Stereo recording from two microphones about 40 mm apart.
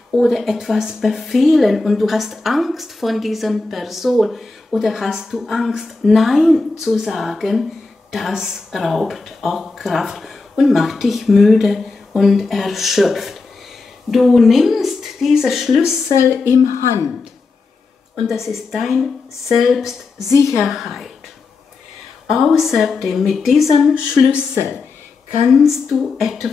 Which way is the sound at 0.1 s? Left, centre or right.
Centre.